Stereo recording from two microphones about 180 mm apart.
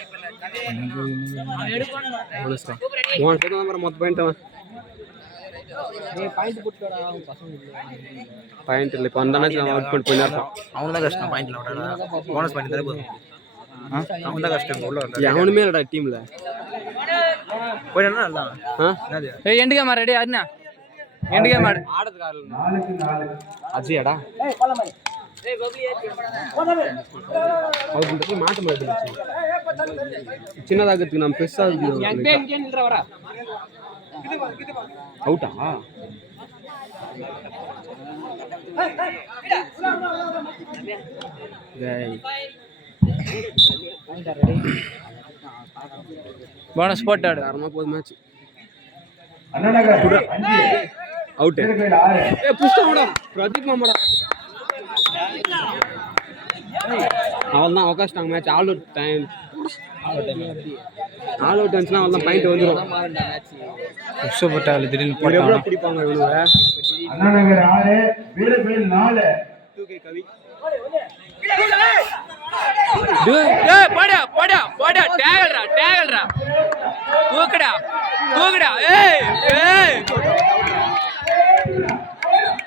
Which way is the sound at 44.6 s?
45° right (ahead or behind).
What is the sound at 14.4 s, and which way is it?
A man's voice, 15° left (ahead or behind).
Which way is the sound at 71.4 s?
65° left (ahead or behind).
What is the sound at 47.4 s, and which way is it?
Speech, 60° right (ahead or behind).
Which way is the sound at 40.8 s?
35° left (ahead or behind).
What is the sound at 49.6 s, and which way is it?
Speech, 60° right (ahead or behind).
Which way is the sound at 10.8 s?
25° left (ahead or behind).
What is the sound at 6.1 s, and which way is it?
A man's voice, 50° right (ahead or behind).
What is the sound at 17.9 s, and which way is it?
A man's voice, 10° left (ahead or behind).